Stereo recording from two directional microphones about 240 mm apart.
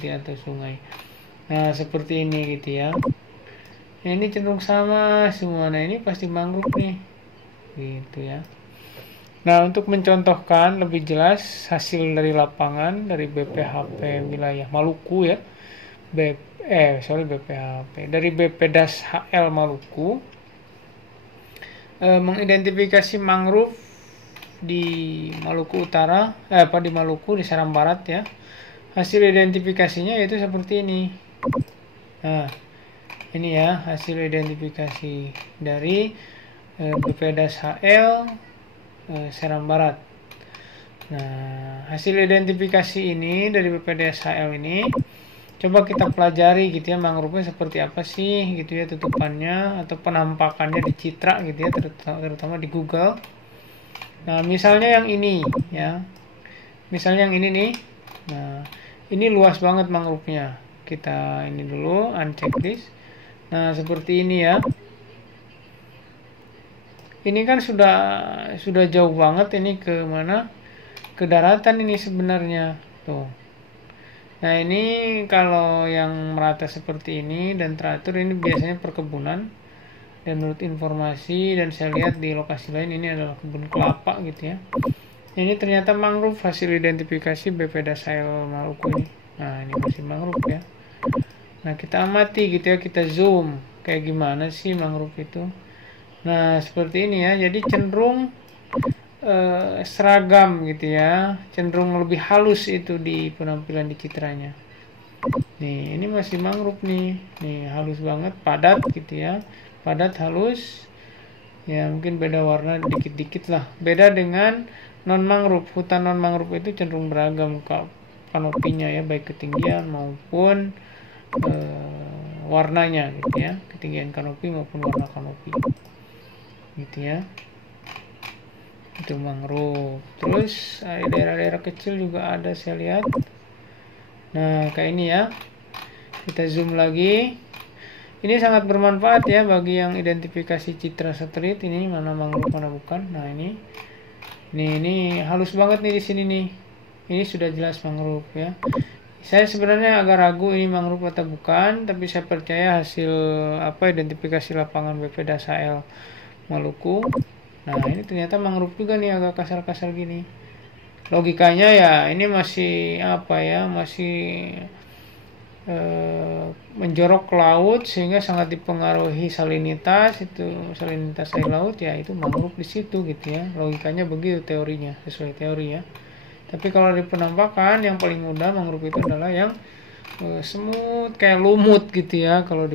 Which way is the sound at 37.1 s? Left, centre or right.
Left.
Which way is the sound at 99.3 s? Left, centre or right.
Left.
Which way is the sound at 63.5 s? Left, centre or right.
Left.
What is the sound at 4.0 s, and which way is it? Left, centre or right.
Speech, left.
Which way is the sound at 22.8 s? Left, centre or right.
Left.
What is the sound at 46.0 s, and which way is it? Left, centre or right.
Speech, left.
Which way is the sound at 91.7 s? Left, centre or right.
Left.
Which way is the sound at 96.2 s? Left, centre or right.
Left.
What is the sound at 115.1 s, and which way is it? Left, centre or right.
Speech, left.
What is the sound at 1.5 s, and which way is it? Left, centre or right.
Speech, left.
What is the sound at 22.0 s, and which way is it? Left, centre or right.
Speech, left.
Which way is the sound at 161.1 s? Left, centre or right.
Left.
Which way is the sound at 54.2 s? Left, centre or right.
Left.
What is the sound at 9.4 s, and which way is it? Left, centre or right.
Speech, left.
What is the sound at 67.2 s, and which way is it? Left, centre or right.
Speech, left.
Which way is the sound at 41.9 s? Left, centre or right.
Left.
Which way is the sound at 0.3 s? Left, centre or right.
Left.